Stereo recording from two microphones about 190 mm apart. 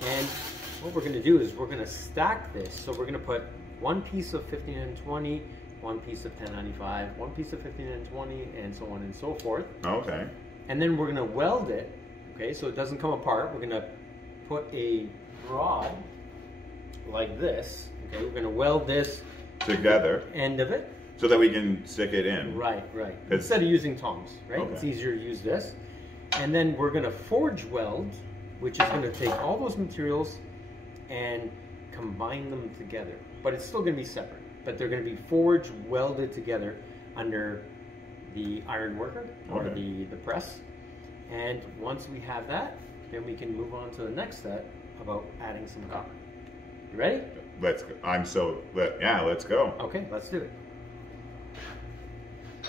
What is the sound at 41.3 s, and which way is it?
Speech, 15° right (ahead or behind).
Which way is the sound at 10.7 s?
15° right (ahead or behind).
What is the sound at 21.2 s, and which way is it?
A man's voice, centre (ahead or behind).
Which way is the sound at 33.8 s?
15° right (ahead or behind).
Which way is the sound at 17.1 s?
15° right (ahead or behind).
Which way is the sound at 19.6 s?
Centre (ahead or behind).